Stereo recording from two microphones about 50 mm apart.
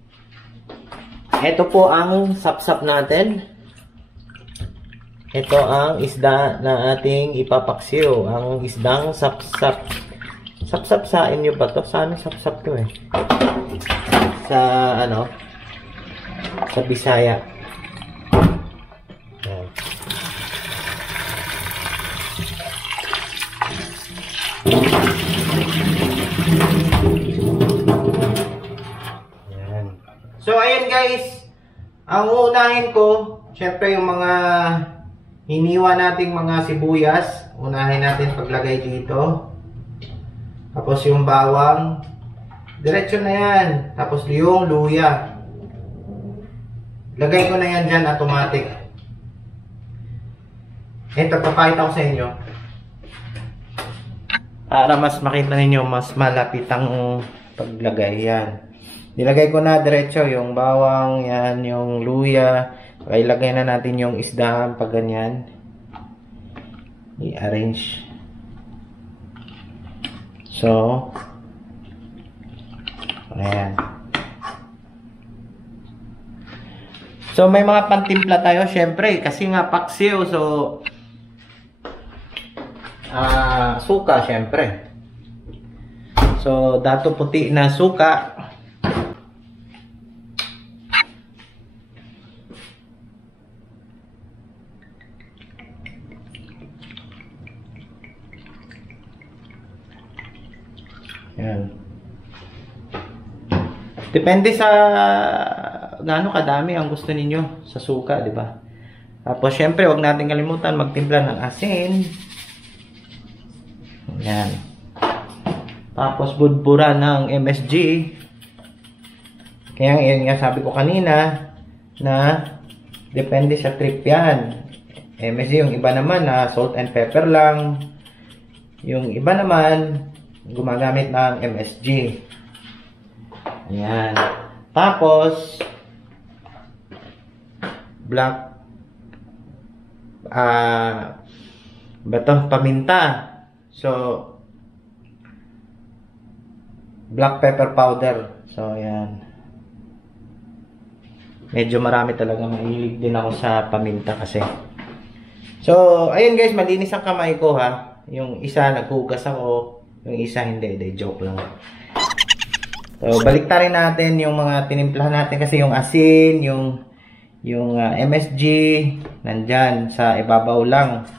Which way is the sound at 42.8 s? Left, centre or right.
Centre.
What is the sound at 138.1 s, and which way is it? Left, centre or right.
A man's voice, left.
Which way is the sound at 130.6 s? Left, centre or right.
Left.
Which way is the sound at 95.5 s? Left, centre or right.
Centre.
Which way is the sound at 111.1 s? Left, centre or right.
Left.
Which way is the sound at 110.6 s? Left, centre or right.
Left.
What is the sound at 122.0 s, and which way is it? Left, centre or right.
Speech, left.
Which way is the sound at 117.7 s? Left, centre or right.
Left.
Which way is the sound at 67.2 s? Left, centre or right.
Left.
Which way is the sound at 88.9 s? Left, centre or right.
Centre.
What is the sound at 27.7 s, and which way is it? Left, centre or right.
Music, centre.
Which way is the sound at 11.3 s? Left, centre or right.
Right.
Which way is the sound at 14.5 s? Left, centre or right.
Right.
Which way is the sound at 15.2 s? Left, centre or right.
Centre.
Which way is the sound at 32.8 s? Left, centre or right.
Centre.